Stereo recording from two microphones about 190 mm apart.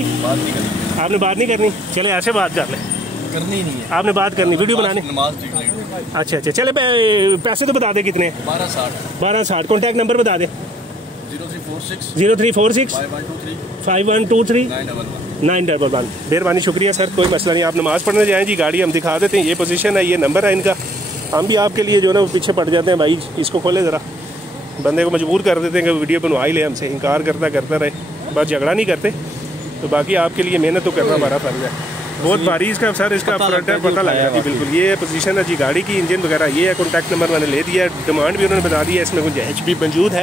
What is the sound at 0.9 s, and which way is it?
Speech, 35° right (ahead or behind).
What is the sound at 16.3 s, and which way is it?
Speech, 15° right (ahead or behind).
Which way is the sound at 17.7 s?
5° right (ahead or behind).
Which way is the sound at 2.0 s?
10° right (ahead or behind).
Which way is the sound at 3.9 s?
10° right (ahead or behind).